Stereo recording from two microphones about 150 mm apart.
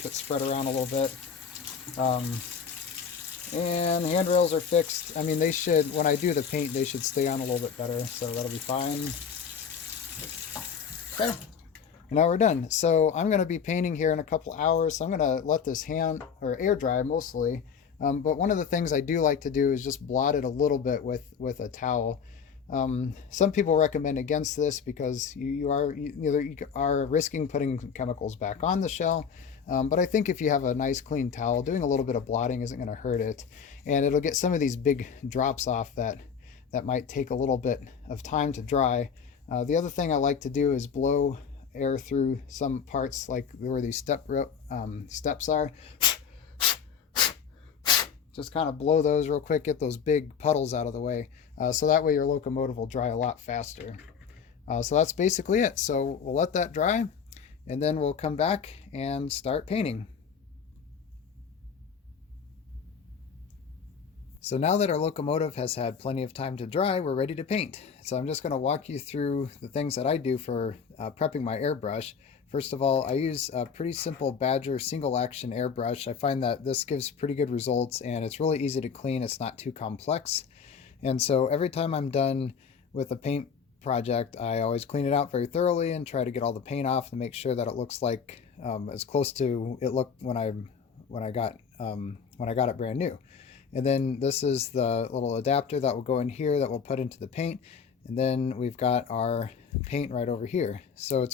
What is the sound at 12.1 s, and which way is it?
Speech, 50° left (ahead or behind).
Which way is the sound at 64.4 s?
45° left (ahead or behind).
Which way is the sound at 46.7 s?
30° left (ahead or behind).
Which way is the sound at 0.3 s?
45° left (ahead or behind).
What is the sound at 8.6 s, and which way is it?
Speech, 45° left (ahead or behind).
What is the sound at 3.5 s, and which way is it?
Speech, 45° left (ahead or behind).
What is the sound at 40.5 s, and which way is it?
Speech, 50° left (ahead or behind).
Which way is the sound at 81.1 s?
40° left (ahead or behind).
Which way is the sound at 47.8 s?
35° left (ahead or behind).